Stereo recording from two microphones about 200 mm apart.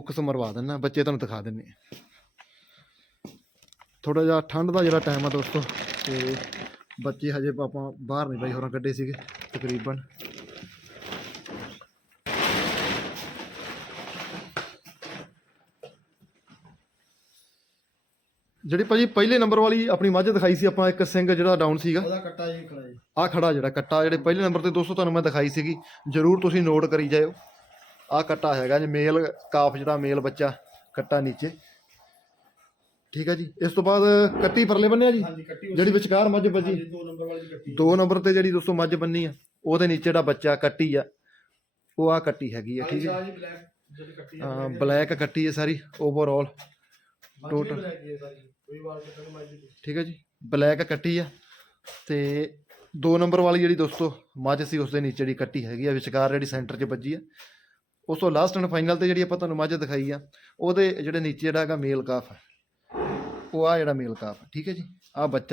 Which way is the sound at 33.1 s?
20° left (ahead or behind).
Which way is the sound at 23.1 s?
10° left (ahead or behind).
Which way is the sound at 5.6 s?
60° right (ahead or behind).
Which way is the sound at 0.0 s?
Centre (ahead or behind).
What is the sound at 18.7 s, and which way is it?
A man's voice, centre (ahead or behind).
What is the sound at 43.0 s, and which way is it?
Speech, 50° left (ahead or behind).